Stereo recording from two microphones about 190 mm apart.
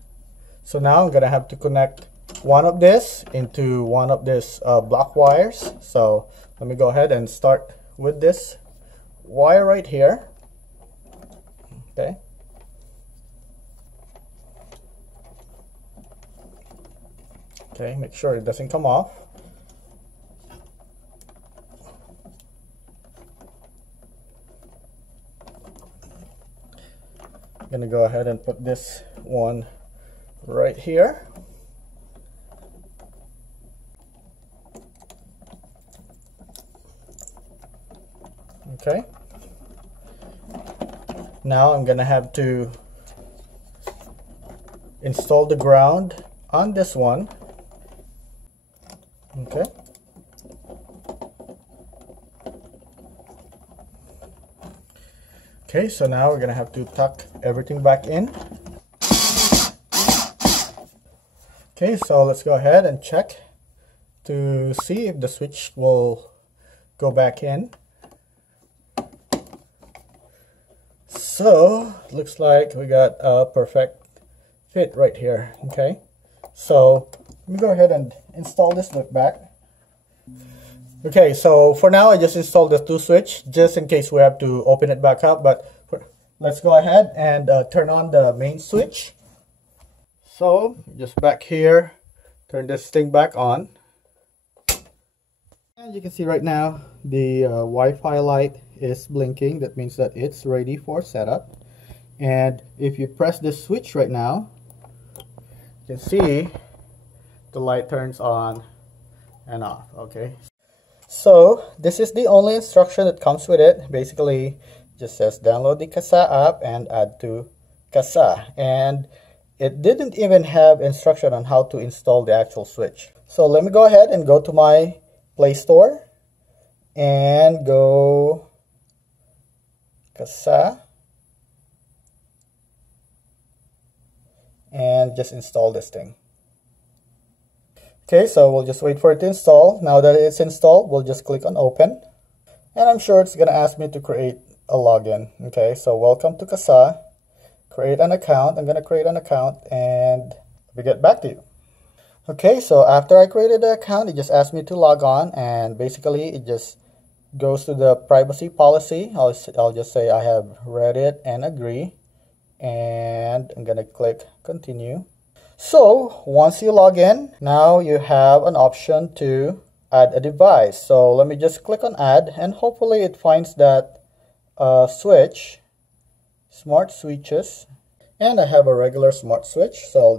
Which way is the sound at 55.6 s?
50° right (ahead or behind).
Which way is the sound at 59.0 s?
Centre (ahead or behind).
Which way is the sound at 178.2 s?
30° right (ahead or behind).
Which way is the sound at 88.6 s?
25° right (ahead or behind).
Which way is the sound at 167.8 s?
Centre (ahead or behind).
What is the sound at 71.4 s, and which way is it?
Speech, 45° right (ahead or behind).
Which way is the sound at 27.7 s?
45° right (ahead or behind).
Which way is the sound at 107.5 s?
10° left (ahead or behind).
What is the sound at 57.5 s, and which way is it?
Speech, 35° right (ahead or behind).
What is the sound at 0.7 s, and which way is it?
Speech, 45° right (ahead or behind).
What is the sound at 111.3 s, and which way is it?
Speech, 5° right (ahead or behind).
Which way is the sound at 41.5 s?
45° right (ahead or behind).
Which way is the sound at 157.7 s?
5° right (ahead or behind).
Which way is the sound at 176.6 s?
Centre (ahead or behind).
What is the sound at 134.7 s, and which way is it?
Speech, 15° right (ahead or behind).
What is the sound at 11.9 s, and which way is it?
Speech, 35° right (ahead or behind).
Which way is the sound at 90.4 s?
5° left (ahead or behind).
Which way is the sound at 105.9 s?
10° left (ahead or behind).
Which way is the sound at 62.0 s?
45° right (ahead or behind).